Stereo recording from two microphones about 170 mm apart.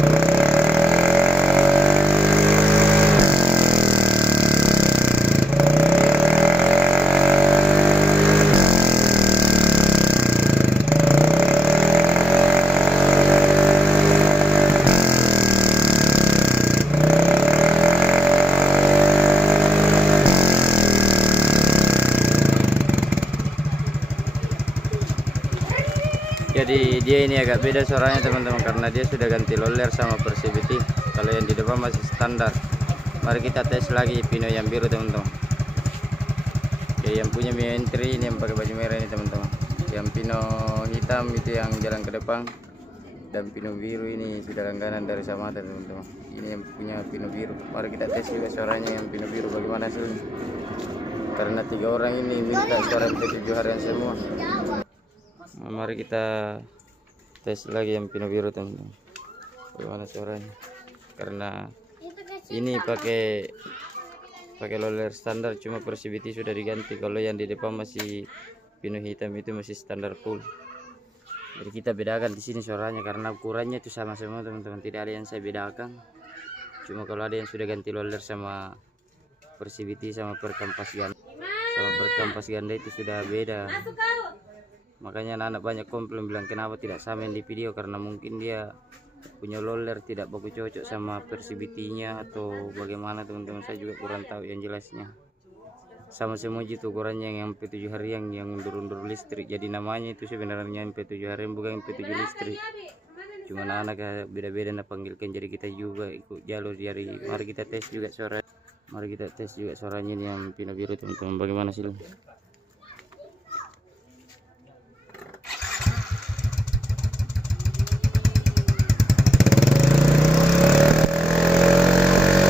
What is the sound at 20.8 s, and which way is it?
Vehicle, 10° right (ahead or behind).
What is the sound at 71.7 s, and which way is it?
Speech, 5° right (ahead or behind).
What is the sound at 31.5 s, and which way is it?
Speech, 5° right (ahead or behind).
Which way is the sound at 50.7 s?
25° right (ahead or behind).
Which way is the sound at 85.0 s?
10° right (ahead or behind).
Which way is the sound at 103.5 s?
10° right (ahead or behind).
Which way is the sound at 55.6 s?
Centre (ahead or behind).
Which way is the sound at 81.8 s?
10° right (ahead or behind).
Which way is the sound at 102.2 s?
10° right (ahead or behind).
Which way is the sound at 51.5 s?
20° left (ahead or behind).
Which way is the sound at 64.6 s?
10° right (ahead or behind).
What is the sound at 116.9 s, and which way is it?
Vehicle, centre (ahead or behind).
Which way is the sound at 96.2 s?
10° right (ahead or behind).